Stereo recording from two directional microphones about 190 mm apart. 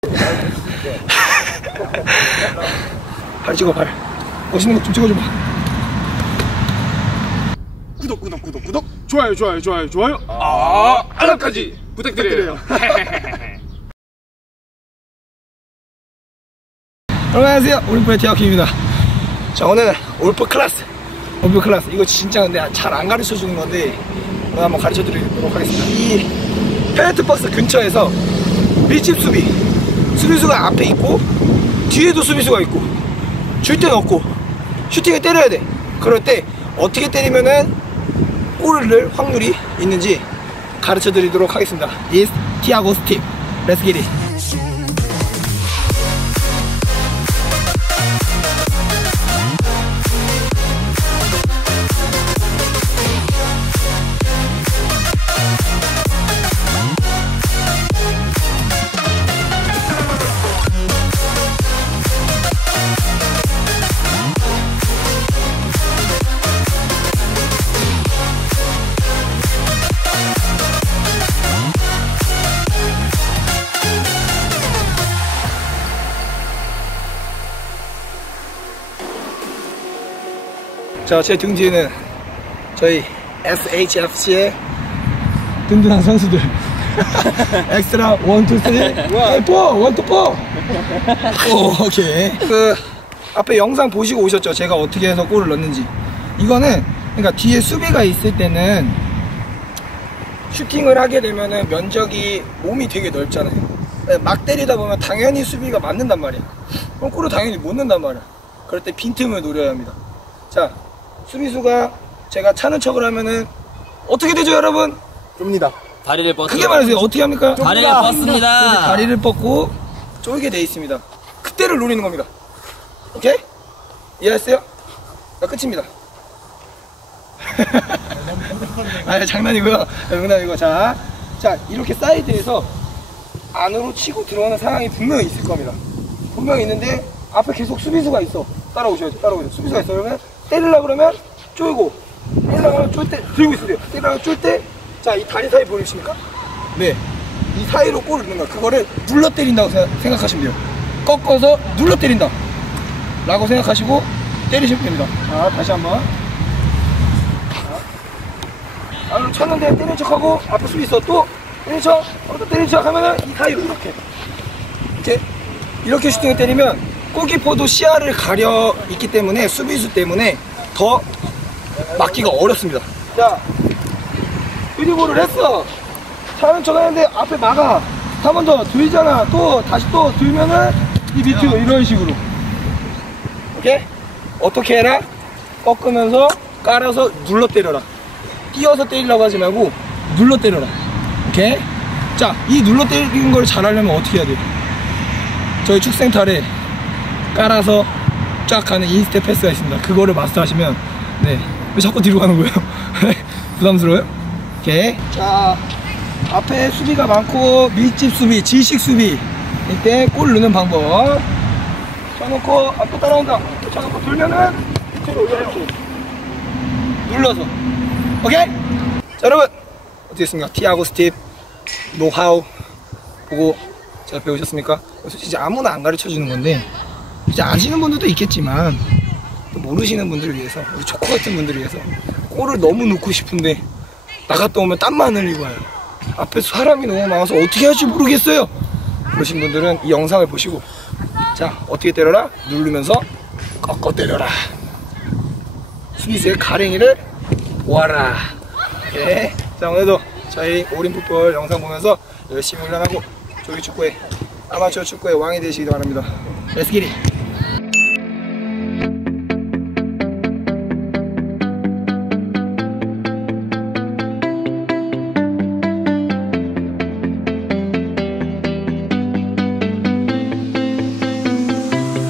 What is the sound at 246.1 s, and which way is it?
Speech, 10° left (ahead or behind).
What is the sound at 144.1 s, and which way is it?
Speech, centre (ahead or behind).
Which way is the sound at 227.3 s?
5° left (ahead or behind).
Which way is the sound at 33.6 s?
Centre (ahead or behind).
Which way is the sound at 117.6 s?
25° left (ahead or behind).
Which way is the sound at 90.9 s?
5° right (ahead or behind).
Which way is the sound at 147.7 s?
15° left (ahead or behind).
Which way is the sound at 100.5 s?
10° left (ahead or behind).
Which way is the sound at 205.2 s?
20° left (ahead or behind).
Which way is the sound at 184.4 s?
10° left (ahead or behind).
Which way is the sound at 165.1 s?
15° left (ahead or behind).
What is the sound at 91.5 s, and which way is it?
Speech, 30° left (ahead or behind).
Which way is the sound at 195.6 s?
Centre (ahead or behind).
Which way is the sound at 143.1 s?
10° left (ahead or behind).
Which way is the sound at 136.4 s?
15° left (ahead or behind).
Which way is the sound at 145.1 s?
10° left (ahead or behind).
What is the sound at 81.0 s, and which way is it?
Speech, 10° left (ahead or behind).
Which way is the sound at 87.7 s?
20° left (ahead or behind).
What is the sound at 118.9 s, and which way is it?
Speech, centre (ahead or behind).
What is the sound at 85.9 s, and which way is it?
Speech, 20° left (ahead or behind).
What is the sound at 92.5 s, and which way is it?
Speech, centre (ahead or behind).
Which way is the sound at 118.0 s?
40° left (ahead or behind).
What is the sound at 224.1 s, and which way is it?
Speech, 5° right (ahead or behind).